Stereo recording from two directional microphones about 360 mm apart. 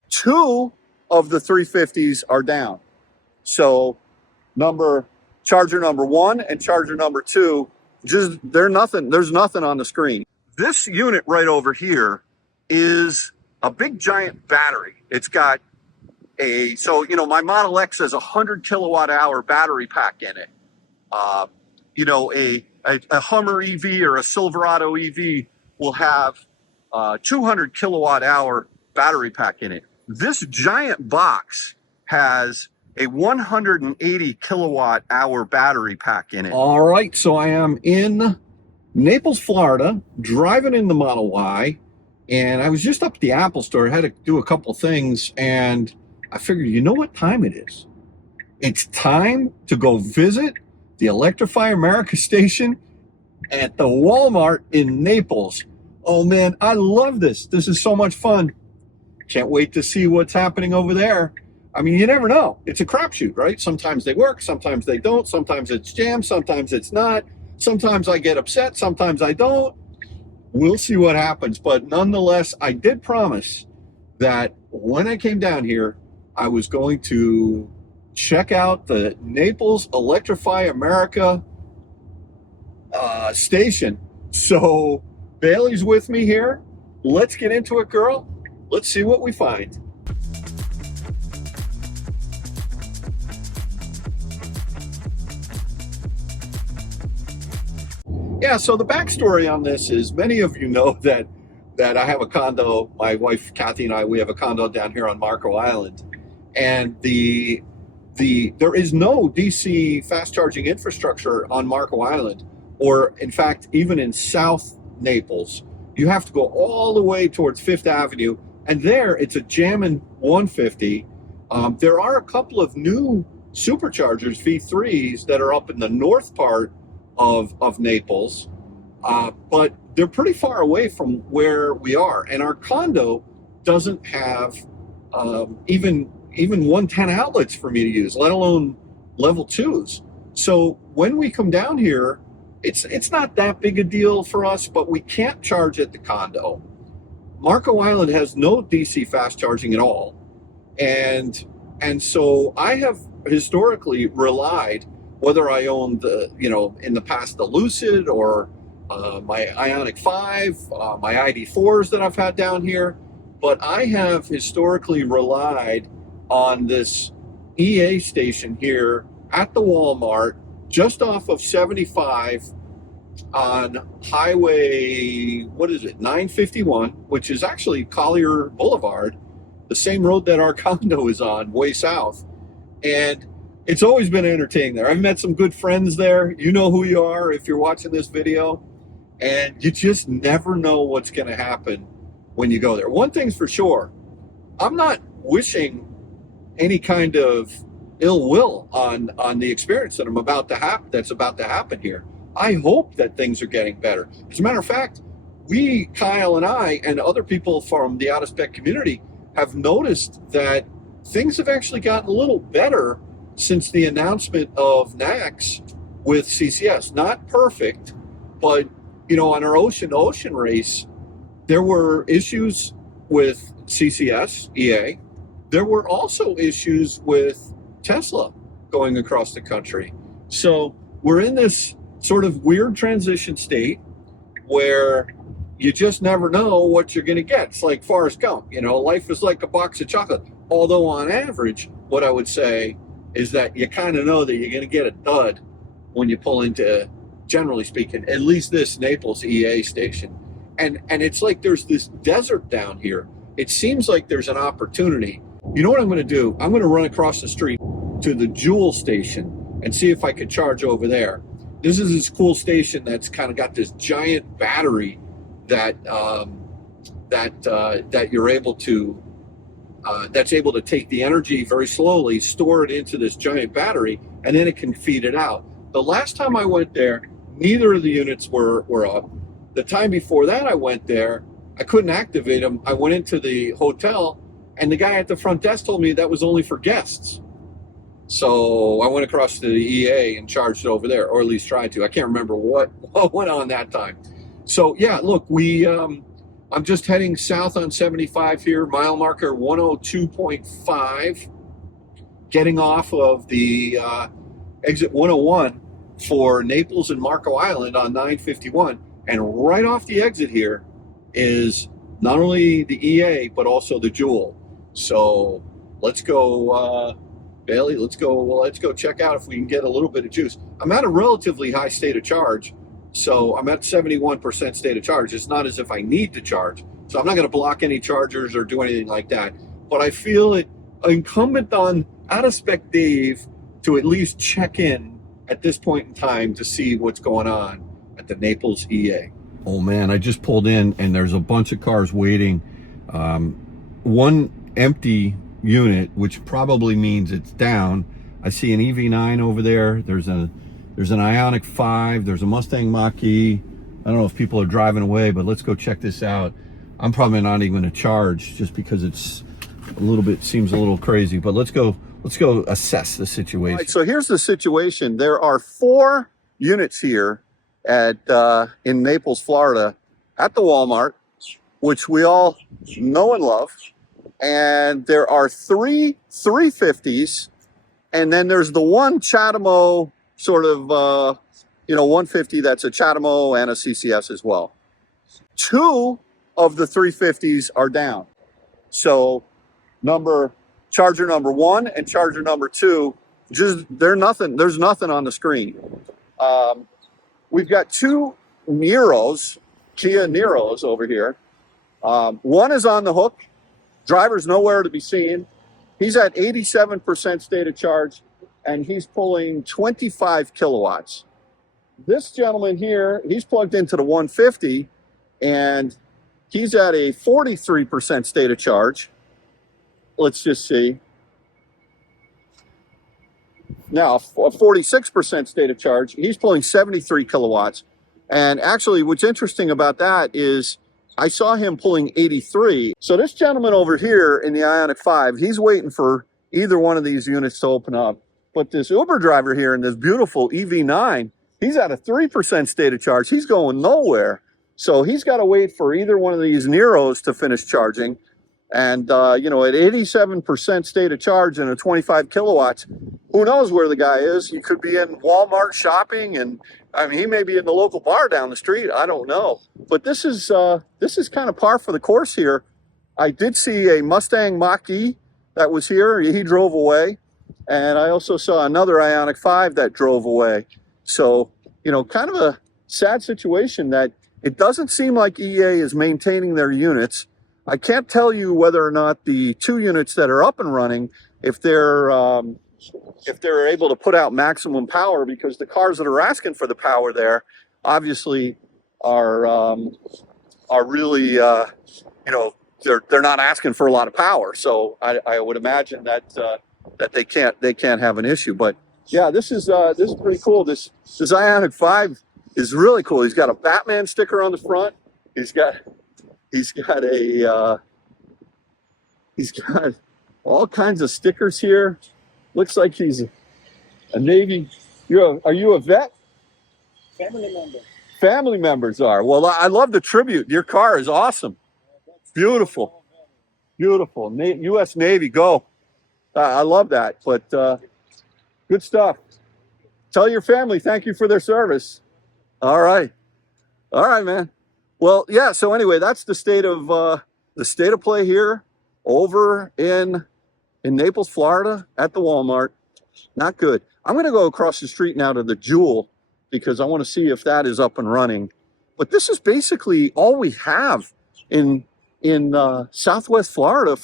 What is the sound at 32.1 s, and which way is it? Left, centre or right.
Speech, left.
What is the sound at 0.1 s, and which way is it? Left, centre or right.
Speech, centre.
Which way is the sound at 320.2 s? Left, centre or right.
Centre.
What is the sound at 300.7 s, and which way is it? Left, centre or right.
Speech, centre.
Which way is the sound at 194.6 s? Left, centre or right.
Centre.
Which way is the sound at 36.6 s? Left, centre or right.
Centre.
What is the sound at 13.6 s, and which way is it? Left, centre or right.
A man's voice, centre.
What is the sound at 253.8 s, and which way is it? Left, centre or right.
Speech, centre.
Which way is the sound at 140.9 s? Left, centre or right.
Centre.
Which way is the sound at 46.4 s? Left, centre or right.
Centre.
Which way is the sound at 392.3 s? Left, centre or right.
Centre.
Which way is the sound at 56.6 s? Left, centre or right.
Centre.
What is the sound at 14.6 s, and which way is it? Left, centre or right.
Speech, centre.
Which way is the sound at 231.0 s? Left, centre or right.
Centre.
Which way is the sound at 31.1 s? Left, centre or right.
Centre.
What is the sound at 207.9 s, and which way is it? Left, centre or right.
Speech, centre.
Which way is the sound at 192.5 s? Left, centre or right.
Centre.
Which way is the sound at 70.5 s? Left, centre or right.
Centre.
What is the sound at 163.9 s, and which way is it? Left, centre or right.
Speech, centre.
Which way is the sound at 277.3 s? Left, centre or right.
Centre.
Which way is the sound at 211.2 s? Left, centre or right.
Centre.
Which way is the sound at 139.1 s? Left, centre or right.
Centre.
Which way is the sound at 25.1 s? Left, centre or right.
Centre.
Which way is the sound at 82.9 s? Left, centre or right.
Centre.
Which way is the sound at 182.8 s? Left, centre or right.
Centre.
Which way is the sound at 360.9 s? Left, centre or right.
Centre.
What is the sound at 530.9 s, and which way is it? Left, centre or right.
Speech, centre.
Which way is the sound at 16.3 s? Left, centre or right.
Centre.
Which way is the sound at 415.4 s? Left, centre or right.
Centre.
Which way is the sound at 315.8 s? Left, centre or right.
Centre.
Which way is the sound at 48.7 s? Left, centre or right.
Centre.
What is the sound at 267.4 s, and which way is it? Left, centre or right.
Speech, centre.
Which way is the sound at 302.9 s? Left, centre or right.
Centre.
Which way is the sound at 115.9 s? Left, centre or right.
Centre.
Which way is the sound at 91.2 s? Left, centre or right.
Centre.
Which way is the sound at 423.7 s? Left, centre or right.
Centre.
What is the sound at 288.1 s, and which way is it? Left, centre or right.
Speech, centre.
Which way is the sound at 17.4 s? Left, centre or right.
Centre.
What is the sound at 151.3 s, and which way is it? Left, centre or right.
Speech, centre.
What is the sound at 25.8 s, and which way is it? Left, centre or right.
Speech, left.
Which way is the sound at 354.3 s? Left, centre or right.
Centre.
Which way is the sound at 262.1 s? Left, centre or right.
Centre.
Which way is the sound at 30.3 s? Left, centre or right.
Centre.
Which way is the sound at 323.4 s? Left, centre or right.
Centre.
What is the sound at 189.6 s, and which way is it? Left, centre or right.
A man's voice, centre.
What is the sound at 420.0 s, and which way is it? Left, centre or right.
Speech, centre.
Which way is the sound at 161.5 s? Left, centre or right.
Centre.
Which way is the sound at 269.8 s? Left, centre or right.
Centre.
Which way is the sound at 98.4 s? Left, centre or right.
Centre.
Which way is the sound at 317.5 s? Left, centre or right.
Centre.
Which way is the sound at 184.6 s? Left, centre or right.
Centre.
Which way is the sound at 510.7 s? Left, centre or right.
Centre.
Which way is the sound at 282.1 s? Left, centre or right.
Centre.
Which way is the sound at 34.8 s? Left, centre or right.
Left.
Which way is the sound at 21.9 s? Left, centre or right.
Centre.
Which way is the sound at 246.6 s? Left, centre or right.
Centre.